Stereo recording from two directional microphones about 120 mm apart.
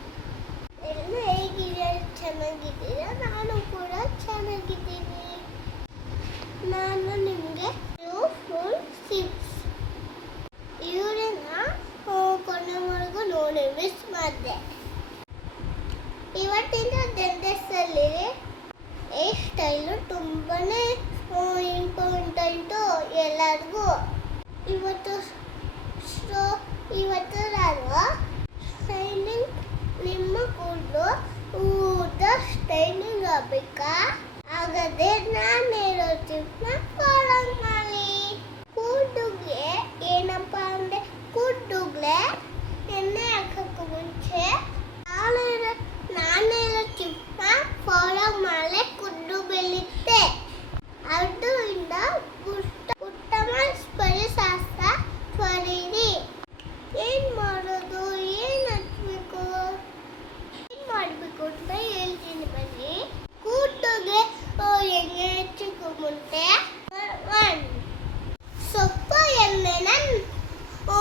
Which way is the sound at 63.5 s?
30° left (ahead or behind).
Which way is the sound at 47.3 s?
35° left (ahead or behind).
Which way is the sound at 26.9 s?
30° left (ahead or behind).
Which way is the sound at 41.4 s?
25° left (ahead or behind).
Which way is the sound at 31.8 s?
25° left (ahead or behind).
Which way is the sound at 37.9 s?
35° left (ahead or behind).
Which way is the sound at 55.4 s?
25° left (ahead or behind).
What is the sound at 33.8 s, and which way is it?
Babbling, 25° left (ahead or behind).